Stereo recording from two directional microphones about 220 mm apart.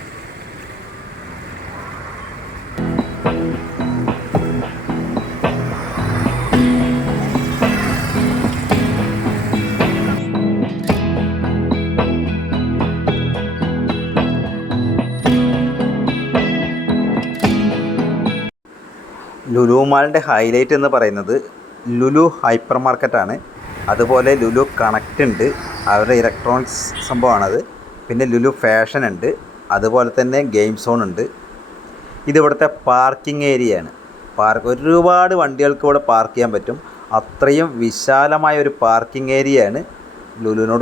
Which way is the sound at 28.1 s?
Centre (ahead or behind).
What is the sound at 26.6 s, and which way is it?
Speech, 15° right (ahead or behind).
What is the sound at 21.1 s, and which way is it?
Speech, 10° right (ahead or behind).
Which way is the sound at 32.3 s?
5° right (ahead or behind).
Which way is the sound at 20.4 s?
5° left (ahead or behind).